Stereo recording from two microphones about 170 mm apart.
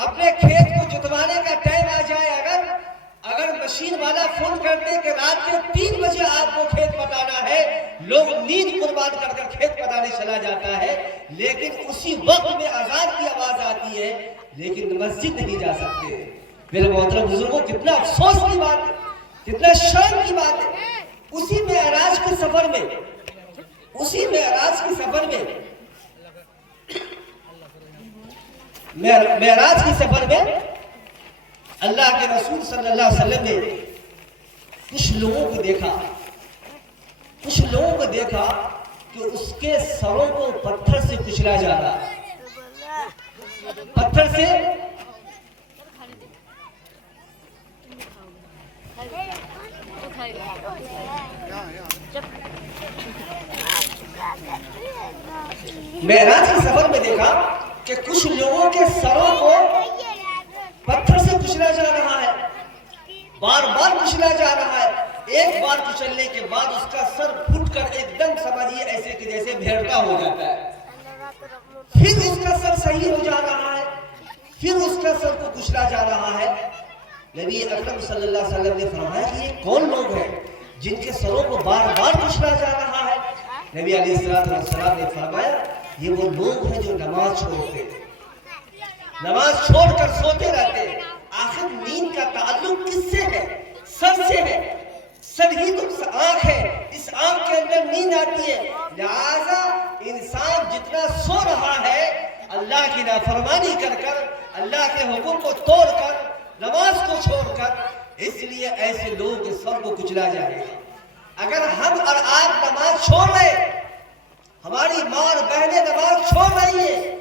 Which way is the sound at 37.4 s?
30° right (ahead or behind).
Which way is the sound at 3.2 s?
30° right (ahead or behind).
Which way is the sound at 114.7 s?
20° right (ahead or behind).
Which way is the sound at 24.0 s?
30° right (ahead or behind).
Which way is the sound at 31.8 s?
25° right (ahead or behind).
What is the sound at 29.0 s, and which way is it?
A man's voice, 25° right (ahead or behind).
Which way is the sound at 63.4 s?
25° right (ahead or behind).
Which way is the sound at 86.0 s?
25° right (ahead or behind).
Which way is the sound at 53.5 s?
30° right (ahead or behind).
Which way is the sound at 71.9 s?
25° right (ahead or behind).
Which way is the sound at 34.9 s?
25° right (ahead or behind).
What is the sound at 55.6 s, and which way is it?
A man's voice, 25° right (ahead or behind).